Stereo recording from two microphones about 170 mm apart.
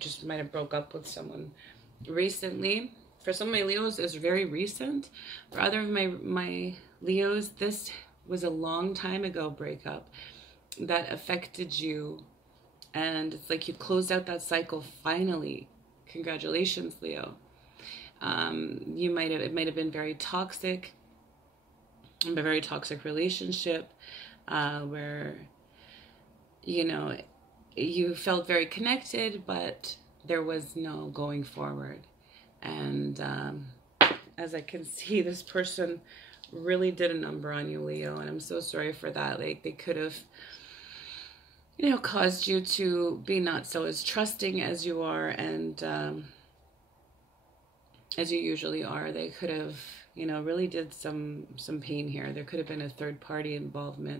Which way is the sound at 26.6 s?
5° left (ahead or behind).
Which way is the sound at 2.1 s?
10° left (ahead or behind).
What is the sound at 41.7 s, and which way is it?
Speech, 10° left (ahead or behind).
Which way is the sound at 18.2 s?
10° left (ahead or behind).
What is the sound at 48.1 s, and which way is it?
Speech, 10° left (ahead or behind).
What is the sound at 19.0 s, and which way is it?
Speech, 10° left (ahead or behind).